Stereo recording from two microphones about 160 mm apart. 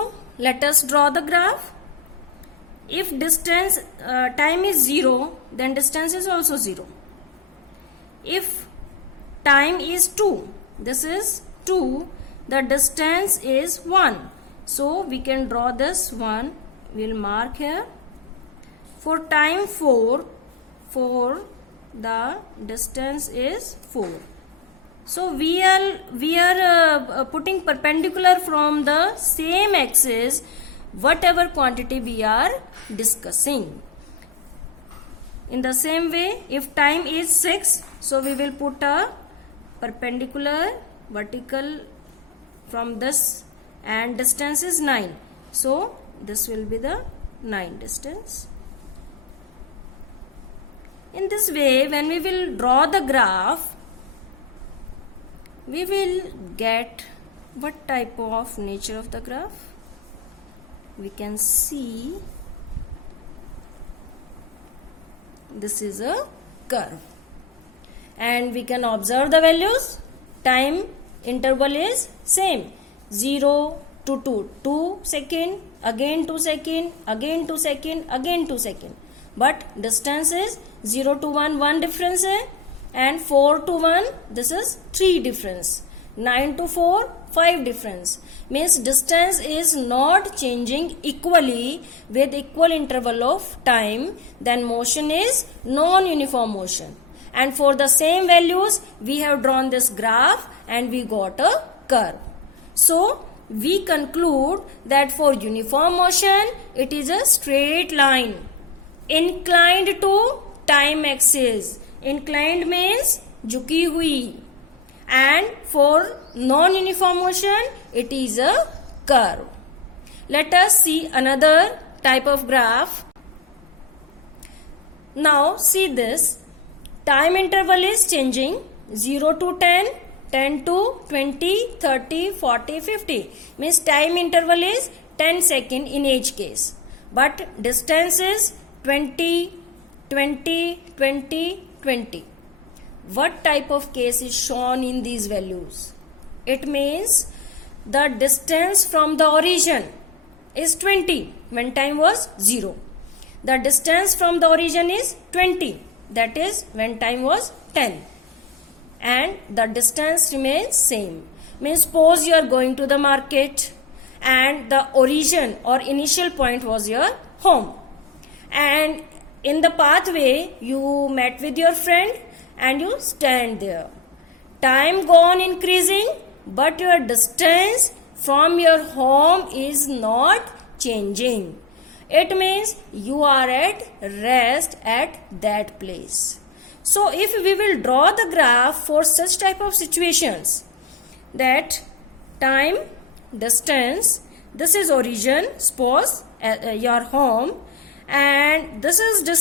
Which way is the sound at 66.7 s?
55° left (ahead or behind).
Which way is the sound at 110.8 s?
55° left (ahead or behind).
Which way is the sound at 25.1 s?
90° left.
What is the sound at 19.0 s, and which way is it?
A woman's voice, 90° left.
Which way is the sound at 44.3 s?
85° left.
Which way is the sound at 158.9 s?
55° left (ahead or behind).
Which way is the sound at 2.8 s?
90° left.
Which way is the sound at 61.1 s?
90° left.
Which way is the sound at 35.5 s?
90° left.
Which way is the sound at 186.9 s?
65° left (ahead or behind).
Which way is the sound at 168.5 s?
55° left (ahead or behind).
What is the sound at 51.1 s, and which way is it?
A woman's voice, 90° left.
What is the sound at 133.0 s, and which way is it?
A woman's voice, 50° left (ahead or behind).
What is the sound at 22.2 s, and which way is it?
A woman's voice, 85° left.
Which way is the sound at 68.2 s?
55° left (ahead or behind).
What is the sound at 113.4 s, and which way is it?
A woman's voice, 55° left (ahead or behind).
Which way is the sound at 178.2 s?
50° left (ahead or behind).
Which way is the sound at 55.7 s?
90° left.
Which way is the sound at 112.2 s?
85° left.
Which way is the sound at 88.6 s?
50° left (ahead or behind).